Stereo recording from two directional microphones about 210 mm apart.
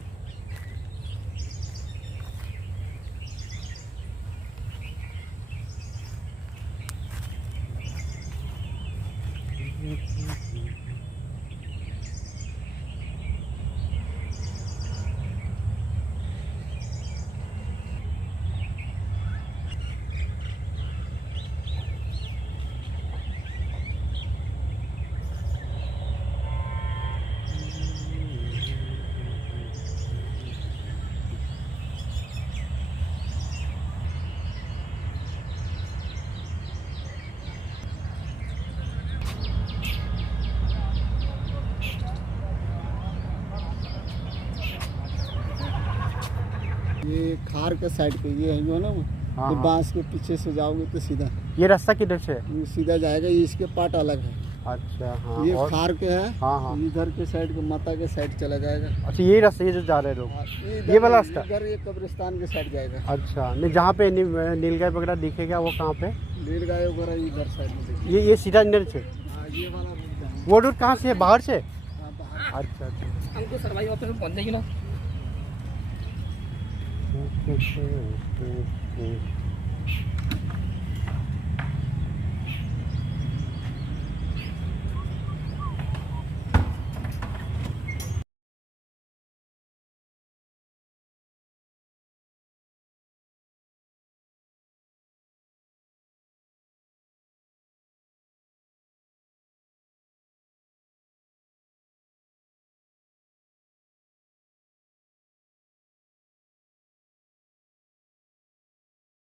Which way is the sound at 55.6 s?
35° right (ahead or behind).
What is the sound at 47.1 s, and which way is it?
Speech, 45° right (ahead or behind).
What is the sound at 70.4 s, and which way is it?
Speech, 10° left (ahead or behind).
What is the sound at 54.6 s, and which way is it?
Speech, 5° left (ahead or behind).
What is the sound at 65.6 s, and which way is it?
Speech, 10° left (ahead or behind).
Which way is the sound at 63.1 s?
5° left (ahead or behind).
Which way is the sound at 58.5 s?
50° left (ahead or behind).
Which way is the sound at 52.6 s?
40° right (ahead or behind).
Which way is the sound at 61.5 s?
45° left (ahead or behind).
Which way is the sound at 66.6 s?
50° left (ahead or behind).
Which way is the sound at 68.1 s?
10° left (ahead or behind).